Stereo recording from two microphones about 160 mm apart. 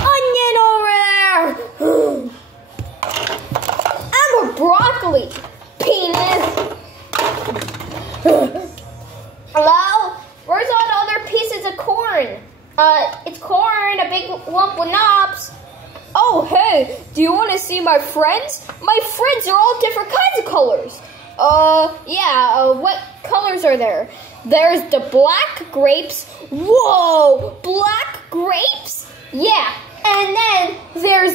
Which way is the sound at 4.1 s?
15° left (ahead or behind).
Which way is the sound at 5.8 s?
20° left (ahead or behind).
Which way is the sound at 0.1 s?
15° left (ahead or behind).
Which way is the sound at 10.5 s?
10° left (ahead or behind).